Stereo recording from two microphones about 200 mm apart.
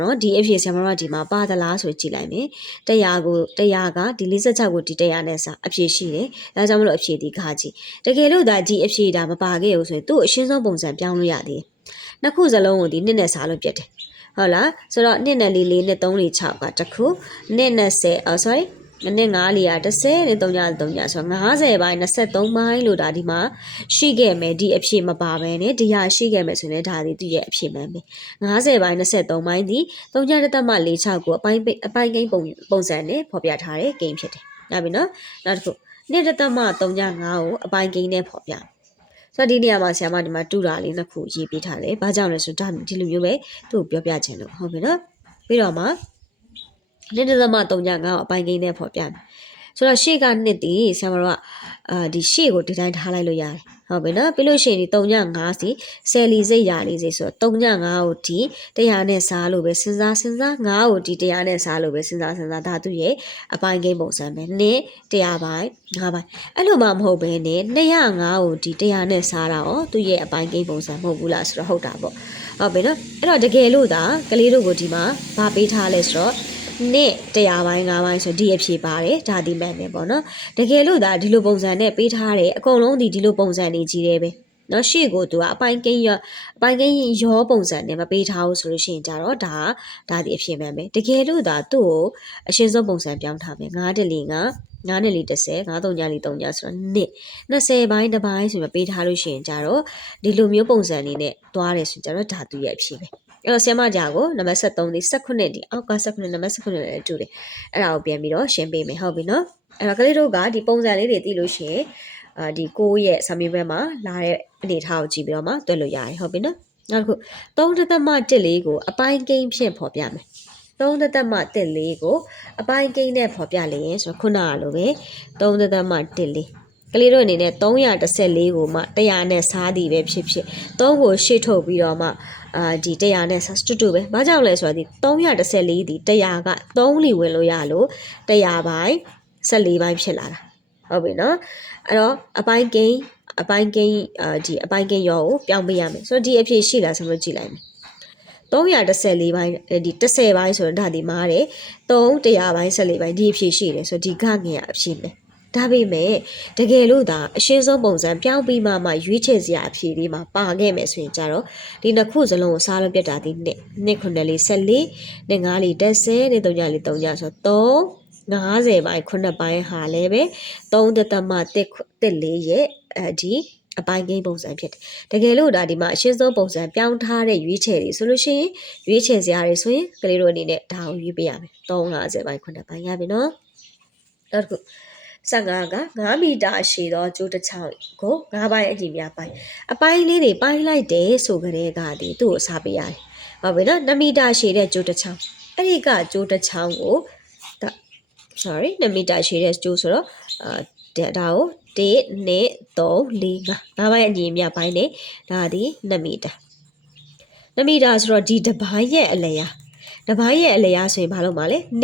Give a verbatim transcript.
နော်ဒီအဖြစ်ဆရာမတို့ဒီမှာပါသလားဆိုကြည့်လိုက်မယ်တရားကိုတရားကဒီ၄၆ကိုဒီတရားနဲ့စာအဖြစ်ရှိတယ်ဒါကြောင့်မလို့အဖြစ်ဒီခါကြည့်တကယ်လို့ဒါဒီအဖြစ်ဒါမပါခဲ့ဘူးဆိုရင်သူ့အရှင်းဆုံးပုံစံပြောင်းလို့ရသေးတယ်နှစ်ခုစလုံးကိုဒီနှစ်နဲ့စာလို့ပြတ်တယ်ဟုတ်လားဆိုတော့နှစ်နဲ့လေးလေးနဲ့သုံးလေး၆ကတစ်ခုနှစ်နဲ့ဆယ်အော် sorryနှစ်ငါးလေးကတစ်ဆယ်နဲ့သုံးညသုံးညဆိုတော့၅၀ပိုင်း၂၃ပိုင်းလို့ဒါဒီမှာရှိခဲ့မယ်ဒီအဖြစ်မပါဘဲနဲ့ဒီဟာရှိခဲ့မယ်ဆိုရင်ဒါဒီသူ့ရဲ့အဖြစ်မှန်ပဲ၅၀ပိုင်း၂၃ပိုင်းဒီသုံးညတက်မှ၄၆ကိုအပိုင်းအပိုင်းကိန်းပုံပုံစံနဲ့ဖော်ပြထားတဲ့ကိန်းဖြစ်တယ်။ဟုတ်ပြီနော်။နောက်တစ်ခုနှစ်တက်မှသုံးည၅ကိုအပိုင်းကိန်းနဲ့ဖော်ပြဆိုတော့ဒီနေရာမှာဆရာမဒီမှာတူတာလေးနှစ်ခုရေးပေးထားတယ်။ဘာကြောင့်လဲဆိုတော့ဒီလိုမျိုးပဲသူ့ကိုပြောပြချင်လို့ဟုတ်ပြီနော်။ပြီးတော့မှနှစ်တက်မှသုံးည၅ကိုအပိုင်းကိန်းနဲ့ဖော်ပြမယ်ဆိုတော့ရှေ့ကနှစ်ဒီဆရာမတို့ကအာဒီရှေ့ကိုဒီတိုင်းထားလိုက်လို့ရတယ်ဟုတ်ပြီနော်ပြီးလို့ရှိရင်ဒီသုံးည၅စီဆယ်လီစိတ်ရာလေးစိတ်ဆိုတော့သုံးည၅ကိုဒီတရားနဲ့စားလို့ပဲစဉ်းစားစဉ်းစား၅ကိုဒီတရားနဲ့စားလို့ပဲစဉ်းစားစဉ်းစားဒါသူ့ရဲ့အပိုင်းကိန်းပုံစံပဲနှစ်တရားပိုင်း၅ပိုင်းအဲ့လိုမှမဟုတ်ဘဲနဲ့၂၀၅ကိုဒီတရားနဲ့စားတာရောသူ့ရဲ့အပိုင်းကိန်းပုံစံမဟုတ်ဘူးလားဆိုတော့ဟုတ်တာပေါ့ဟုတ်ပြီနော်အဲ့တော့တကယ်လို့ဒါကလေးတို့ကိုဒီမှာဗာပေးထားလဲဆိုတော့နှစ်တရားပိုင်း၅ပိုင်းဆိုဒီအဖြစ်ပါတယ်ဒါဒီမှန်ပဲပေါ့နော်တကယ်လို့ဒါဒီလိုပုံစံနဲ့ပေးထားတယ်အကုန်လုံးဒီဒီလိုပုံစံနေကြီးတယ်ပဲနော်ရှေ့ကိုသူကအပိုင်းကိန်းရောအပိုင်းကိန်းရောပုံစံနဲ့မပေးထားဘူးဆိုလို့ရှိရင်ကြတော့ဒါဒါဒီအဖြစ်မှန်ပဲတကယ်လို့ဒါသူ့ကိုအရှင်းဆုံးပုံစံပြောင်းထားမယ်၅တက်လေးကငါးနဲ့လေးတစ်ဆယ်ငါးသုံးညလေးသုံးညဆိုတော့နှစ်၂၀ပိုင်းတစ်ပိုင်းဆိုပြီးပေးထားလို့ရှိရင်ကြတော့ဒီလိုမျိုးပုံစံနေနဲ့သွားတယ်ဆိုကြတော့ဒါသူရဲ့အဖြစ်ပဲအဲ့တော့ဆရာမကြာကိုနံပါတ်၁၃ဒီ၁၈ဒီအောက်က၁၈နံပါတ်၁၈နဲ့တူတယ်အဲ့ဒါကိုပြန်ပြီးတော့ရှင်းပေးမယ်ဟုတ်ပြီနော်အဲ့တော့ကလေးတို့ကဒီပုံစံလေးတွေသိလို့ရှိရင်အာဒီကိုရဲ့စာမေးပွဲမှာလာတဲ့အနေထားကိုကြည့်ပြီးတော့မှတွက်လို့ရတယ်ဟုတ်ပြီနော်နောက်တစ်ခုသုံးတက်မှတစ်လေးကိုအပိုင်းကိန်းဖြင့်ဖော်ပြမယ်သုံးတက်မှတစ်လေးကိုအပိုင်းကိန်းနဲ့ဖော်ပြလေရင်ဆိုတော့ခုနကလိုပဲသုံးတက်မှတစ်လေးကလေးတို့အနေနဲ့၃၁၄ကိုမှ၁၀၀နဲ့စားသည်ပဲဖြစ်ဖြစ်၃ကိုရှေ့ထုတ်ပြီးတော့မှအာဒီ၁၀၀နဲ့တူတူပဲဘာကြောင့်လဲဆိုတော့ဒီ၃၁၄ဒီ၁၀၀က၃လီဝင်လို့ရလို့၁၀၀ပိုင်း၁၄ပိုင်းဖြစ်လာတာဟုတ်ပြီနော်အဲ့တော့အပိုင်းကိန်းအပိုင်းကိန်းအာဒီအပိုင်းကိန်းရောကိုပြောင်းပေးရမယ်ဆိုတော့ဒီအဖြစ်ရှိလားဆိုလို့ကြည့်လိုက်မယ်၃၁၄ပိုင်းဒီ၁၀ပိုင်းဆိုတော့ဒါဒီမားတယ်၃၁၀၀ပိုင်း၁၄ပိုင်းဒီအဖြစ်ရှိတယ်ဆိုတော့ဒီကငယ်အဖြစ်ပဲဒါပေမဲ့တကယ်လို့ဒါအရှင်းဆုံးပုံစံပြောင်းပြီးမှမှရွေးချယ်စရာအဖြစ်လေးမှာပါခဲ့မယ်ဆိုရင်ကြတော့ဒီနှစ်ခုစလုံးကိုစားလို့ပြတ်တာဒီနှစ်နှစ်ခုနှစ်လေး၁၄နှစ်ငါးလေးတစ်ဆယ်နှစ်သုံးညလေးသုံးညဆိုတော့၃၅၀ပိုင်းခုနှစ်ပိုင်းဟာလည်းပဲ၃တက်မှတစ်လေးရဲ့အဲဒီအပိုင်းကိန်းပုံစံဖြစ်တယ်တကယ်လို့ဒါဒီမှာအရှင်းဆုံးပုံစံပြောင်းထားတဲ့ရွေးချယ်တွေဆိုလို့ရှိရင်ရွေးချယ်စရာတွေဆိုရင်ကလေးတို့အနေနဲ့ဒါကိုရွေးပေးရမယ်၃၅၀ပိုင်းခုနှစ်ပိုင်းရပြီနော်နောက်တစ်ခုဆယ့်ငါးက၅မီတာရှည်သောကျိုးတစ်ချောင်းကို၅ပိုင်းအကြီးများပိုင်းအပိုင်းလေးတွေပိုင်းလိုက်တယ်ဆိုကြတဲ့ကဒီသူ့ကိုအစားပေးရတယ်။ဟုတ်ပြီနော်၂မီတာရှည်တဲ့ကျိုးတစ်ချောင်းအဲ့ဒီကကျိုးတစ်ချောင်းကို sorry ၂မီတာရှည်တဲ့ကျိုးဆိုတော့အာဒါကို၁ ၂ ၃ ၄ ၅ ၅ပိုင်းအကြီးများပိုင်းနဲ့ဒါဒီ၂မီတာ၂မီတာဆိုတော့ဒီတစ်ပိုင်းရဲ့အလျားတစ်ပိုင်းရဲ့အလျားဆိုရင်ဘာလို့မလဲ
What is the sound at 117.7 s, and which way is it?
A woman's voice, 25° left (ahead or behind).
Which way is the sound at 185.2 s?
15° left (ahead or behind).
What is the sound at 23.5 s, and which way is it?
A woman's voice, 20° left (ahead or behind).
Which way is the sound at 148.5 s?
20° left (ahead or behind).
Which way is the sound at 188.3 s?
15° left (ahead or behind).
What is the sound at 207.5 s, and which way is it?
Speech, 25° left (ahead or behind).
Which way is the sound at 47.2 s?
25° left (ahead or behind).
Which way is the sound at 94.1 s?
20° left (ahead or behind).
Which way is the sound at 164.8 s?
25° left (ahead or behind).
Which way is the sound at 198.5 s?
25° left (ahead or behind).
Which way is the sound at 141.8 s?
20° left (ahead or behind).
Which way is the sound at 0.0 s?
20° left (ahead or behind).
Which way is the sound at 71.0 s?
20° left (ahead or behind).